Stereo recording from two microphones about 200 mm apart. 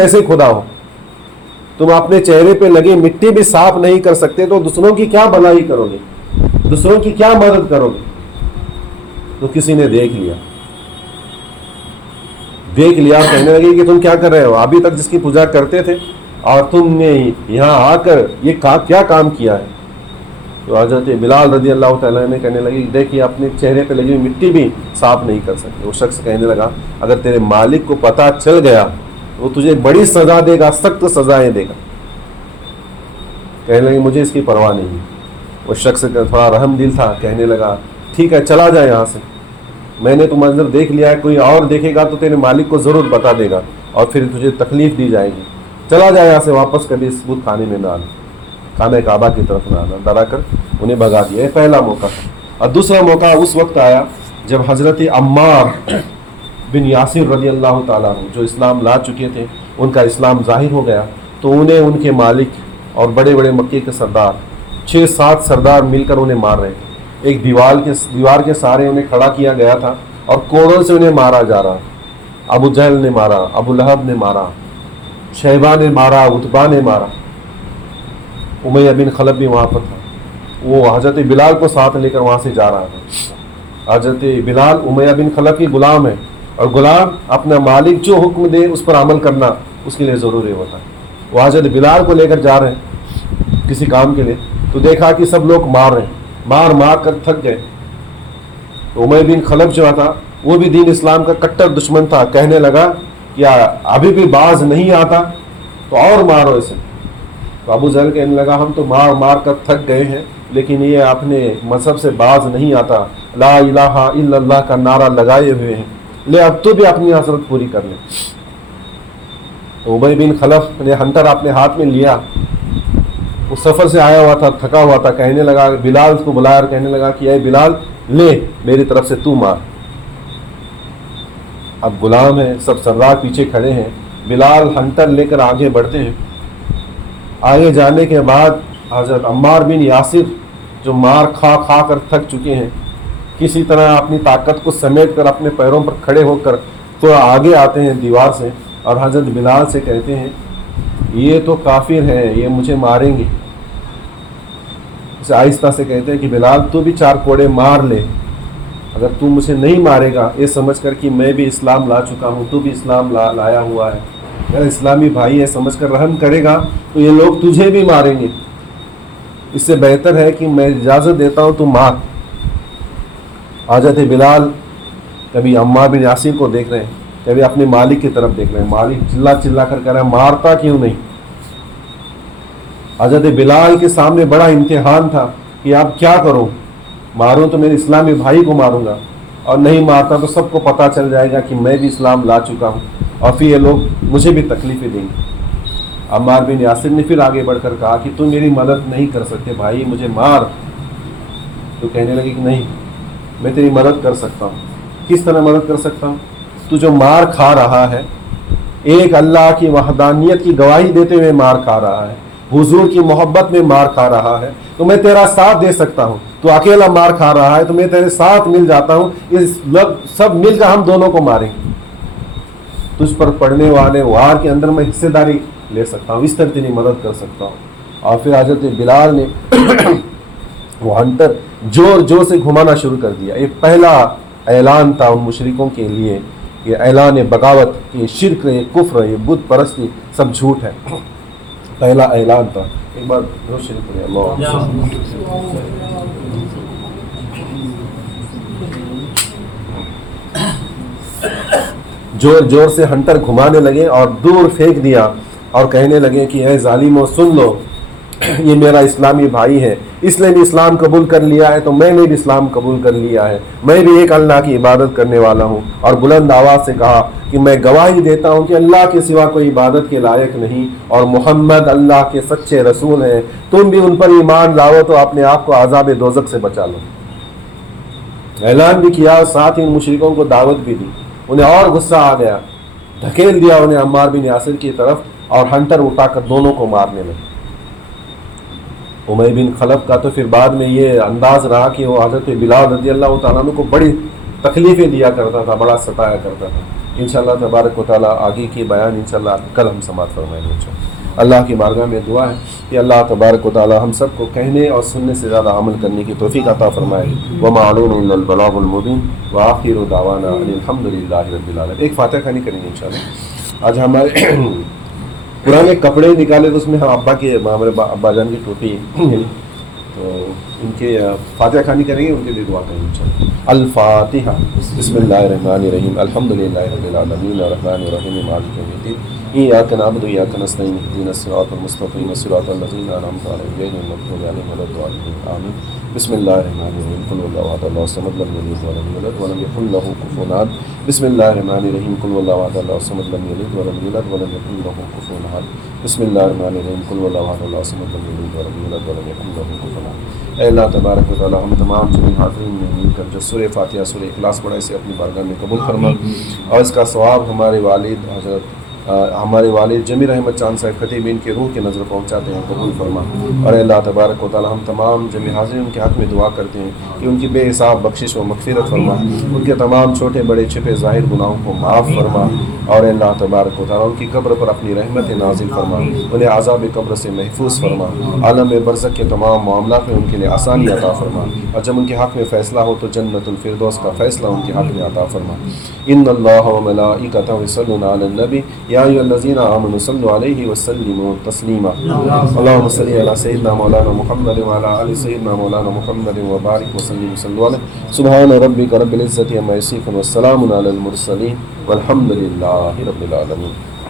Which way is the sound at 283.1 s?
25° right (ahead or behind).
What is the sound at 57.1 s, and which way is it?
Speech, 40° right (ahead or behind).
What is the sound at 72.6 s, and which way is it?
A man's voice, 25° right (ahead or behind).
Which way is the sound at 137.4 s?
30° right (ahead or behind).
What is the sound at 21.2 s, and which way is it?
A man's voice, 25° right (ahead or behind).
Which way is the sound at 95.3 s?
25° right (ahead or behind).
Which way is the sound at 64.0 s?
20° right (ahead or behind).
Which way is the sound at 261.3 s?
20° right (ahead or behind).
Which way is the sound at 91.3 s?
30° right (ahead or behind).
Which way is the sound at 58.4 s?
30° right (ahead or behind).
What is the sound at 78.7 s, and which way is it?
A man's voice, 30° right (ahead or behind).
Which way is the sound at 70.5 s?
25° right (ahead or behind).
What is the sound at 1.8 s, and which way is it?
A man's voice, 25° right (ahead or behind).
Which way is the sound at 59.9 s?
30° right (ahead or behind).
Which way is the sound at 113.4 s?
25° right (ahead or behind).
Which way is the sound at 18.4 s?
20° right (ahead or behind).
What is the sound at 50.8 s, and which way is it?
Speech, 30° right (ahead or behind).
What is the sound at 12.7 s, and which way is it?
A man's voice, 30° right (ahead or behind).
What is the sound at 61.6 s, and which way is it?
A man's voice, 25° right (ahead or behind).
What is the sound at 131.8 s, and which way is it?
A man's voice, 25° right (ahead or behind).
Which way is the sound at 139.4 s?
30° right (ahead or behind).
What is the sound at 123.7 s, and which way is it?
A man's voice, 25° right (ahead or behind).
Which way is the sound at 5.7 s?
35° right (ahead or behind).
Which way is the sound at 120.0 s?
25° right (ahead or behind).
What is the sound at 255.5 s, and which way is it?
A man's voice, 25° right (ahead or behind).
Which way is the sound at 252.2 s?
20° right (ahead or behind).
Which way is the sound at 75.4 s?
25° right (ahead or behind).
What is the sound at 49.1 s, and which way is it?
A man's voice, 25° right (ahead or behind).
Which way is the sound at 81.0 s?
25° right (ahead or behind).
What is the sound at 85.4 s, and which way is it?
A man's voice, 30° right (ahead or behind).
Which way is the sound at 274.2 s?
15° right (ahead or behind).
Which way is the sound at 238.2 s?
25° right (ahead or behind).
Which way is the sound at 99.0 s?
30° right (ahead or behind).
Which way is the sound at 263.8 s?
5° right (ahead or behind).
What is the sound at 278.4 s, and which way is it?
A man's voice, 30° right (ahead or behind).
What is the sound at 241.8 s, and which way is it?
A man's voice, 30° right (ahead or behind).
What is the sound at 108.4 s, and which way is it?
A man's voice, 30° right (ahead or behind).